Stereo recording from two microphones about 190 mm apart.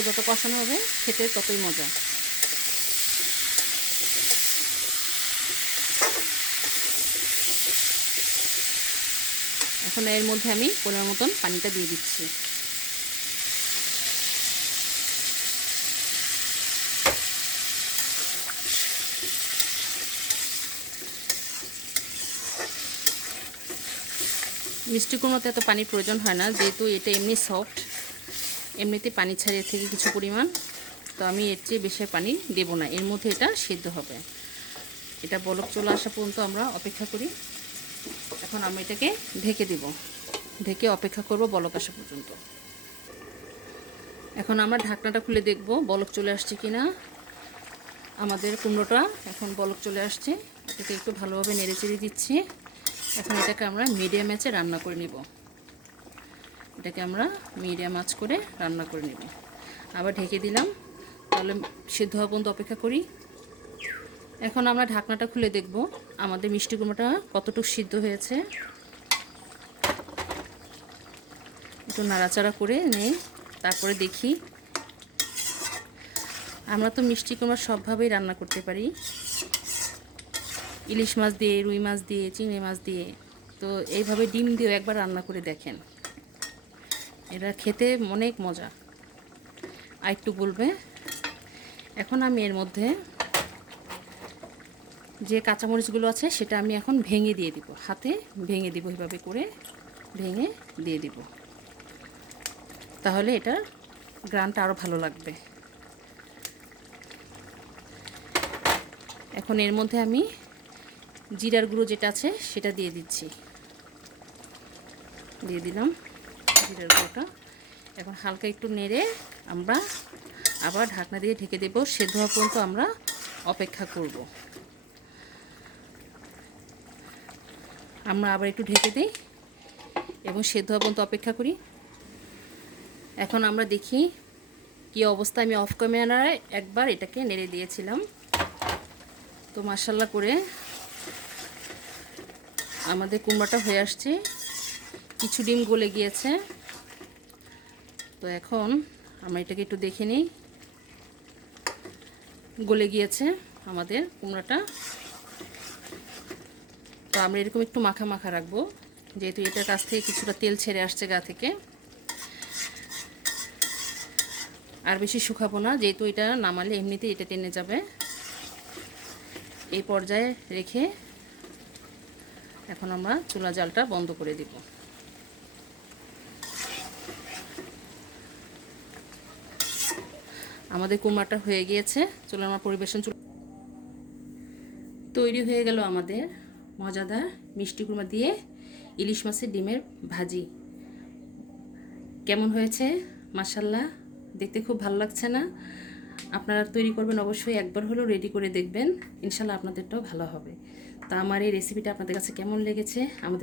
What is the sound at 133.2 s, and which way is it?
Speech, 55° right (ahead or behind).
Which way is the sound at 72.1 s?
60° right (ahead or behind).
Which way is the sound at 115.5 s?
55° right (ahead or behind).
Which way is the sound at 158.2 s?
50° right (ahead or behind).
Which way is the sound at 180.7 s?
50° right (ahead or behind).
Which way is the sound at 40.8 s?
55° right (ahead or behind).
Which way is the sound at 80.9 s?
55° right (ahead or behind).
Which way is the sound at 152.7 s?
50° right (ahead or behind).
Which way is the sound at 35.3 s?
55° right (ahead or behind).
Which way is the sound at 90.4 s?
55° right (ahead or behind).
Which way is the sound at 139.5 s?
55° right (ahead or behind).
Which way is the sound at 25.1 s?
55° right (ahead or behind).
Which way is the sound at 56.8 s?
55° right (ahead or behind).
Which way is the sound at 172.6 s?
55° right (ahead or behind).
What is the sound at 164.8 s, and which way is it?
Speech, 55° right (ahead or behind).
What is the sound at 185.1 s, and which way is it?
Speech, 60° left (ahead or behind).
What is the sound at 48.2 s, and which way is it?
Speech, 50° right (ahead or behind).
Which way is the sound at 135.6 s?
55° right (ahead or behind).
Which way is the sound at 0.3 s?
50° right (ahead or behind).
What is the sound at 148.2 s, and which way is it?
A woman's voice, 55° right (ahead or behind).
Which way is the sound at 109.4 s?
60° right (ahead or behind).